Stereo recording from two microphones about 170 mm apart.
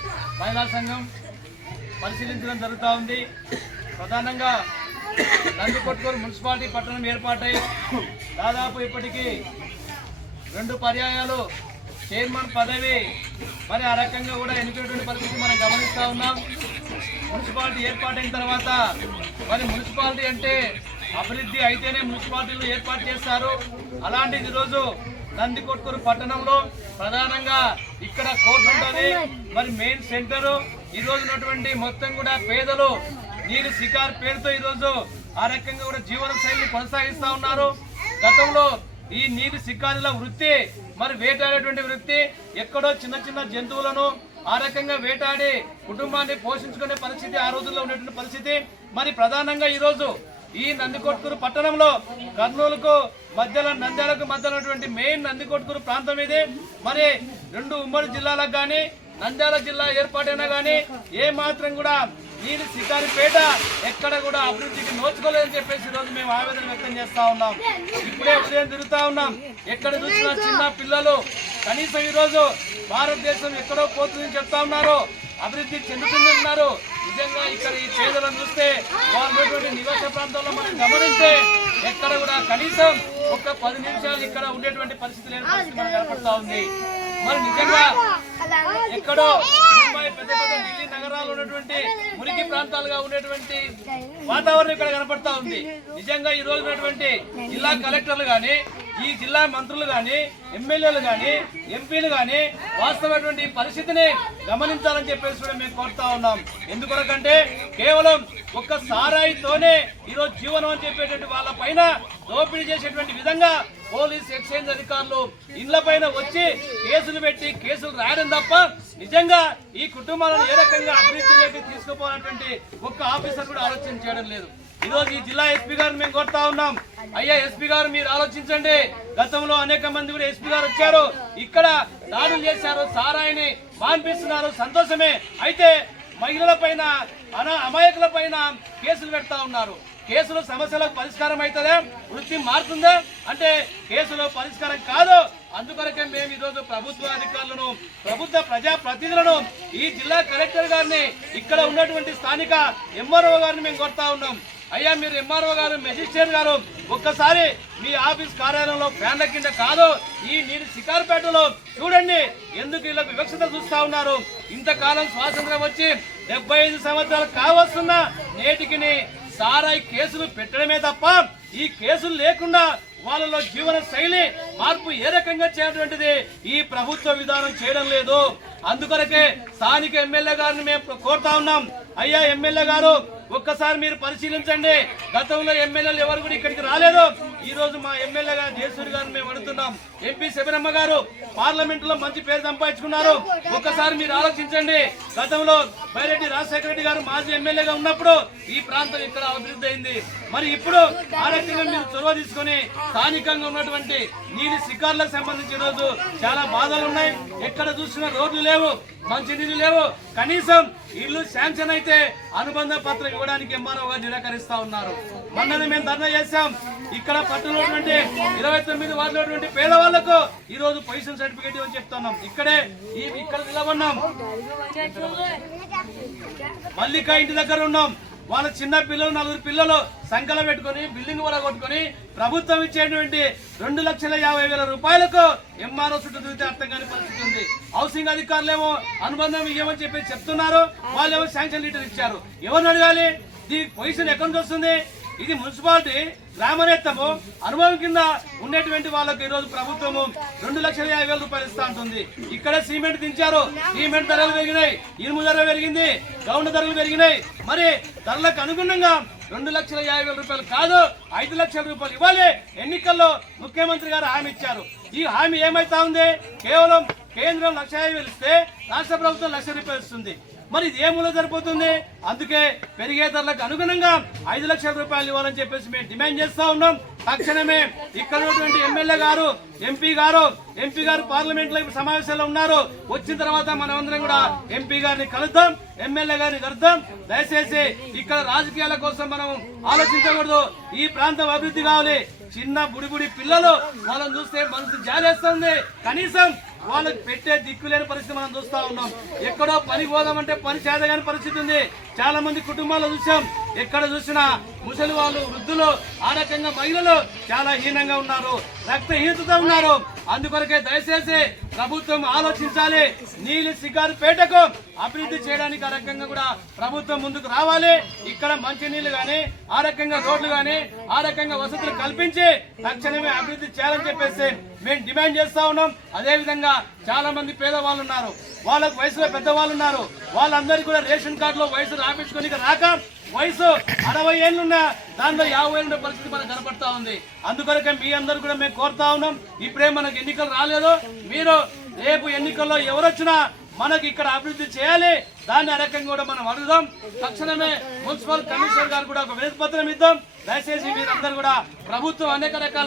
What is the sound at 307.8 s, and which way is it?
A man's voice, 5° right (ahead or behind).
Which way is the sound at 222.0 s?
5° right (ahead or behind).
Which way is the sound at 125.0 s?
Centre (ahead or behind).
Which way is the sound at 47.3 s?
Centre (ahead or behind).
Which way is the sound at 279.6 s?
5° right (ahead or behind).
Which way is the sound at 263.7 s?
Centre (ahead or behind).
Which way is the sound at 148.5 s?
Centre (ahead or behind).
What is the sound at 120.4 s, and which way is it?
A child's voice, 40° right (ahead or behind).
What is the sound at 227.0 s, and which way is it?
A man's voice, 5° right (ahead or behind).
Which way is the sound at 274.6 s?
Centre (ahead or behind).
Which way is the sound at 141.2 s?
Centre (ahead or behind).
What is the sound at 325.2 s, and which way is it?
Speech, 10° right (ahead or behind).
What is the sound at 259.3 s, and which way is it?
A man's voice, centre (ahead or behind).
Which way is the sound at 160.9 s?
Centre (ahead or behind).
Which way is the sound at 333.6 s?
15° left (ahead or behind).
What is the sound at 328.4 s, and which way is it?
A man's voice, 5° right (ahead or behind).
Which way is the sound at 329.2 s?
5° right (ahead or behind).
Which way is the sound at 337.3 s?
Centre (ahead or behind).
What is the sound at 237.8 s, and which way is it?
A man's voice, 5° right (ahead or behind).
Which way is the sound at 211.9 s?
Centre (ahead or behind).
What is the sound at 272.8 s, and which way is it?
A man's voice, centre (ahead or behind).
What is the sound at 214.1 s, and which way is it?
A man's voice, 5° right (ahead or behind).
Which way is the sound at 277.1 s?
Centre (ahead or behind).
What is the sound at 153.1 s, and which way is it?
A man's voice, centre (ahead or behind).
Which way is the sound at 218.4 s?
5° right (ahead or behind).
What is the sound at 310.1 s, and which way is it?
A man's voice, 5° right (ahead or behind).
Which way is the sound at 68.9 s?
Centre (ahead or behind).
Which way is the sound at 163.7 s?
Centre (ahead or behind).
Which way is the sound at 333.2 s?
Centre (ahead or behind).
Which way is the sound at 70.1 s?
55° left (ahead or behind).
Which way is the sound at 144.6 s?
Centre (ahead or behind).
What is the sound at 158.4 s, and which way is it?
A man's voice, centre (ahead or behind).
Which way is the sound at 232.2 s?
5° right (ahead or behind).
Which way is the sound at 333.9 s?
Centre (ahead or behind).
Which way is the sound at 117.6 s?
Centre (ahead or behind).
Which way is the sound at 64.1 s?
20° left (ahead or behind).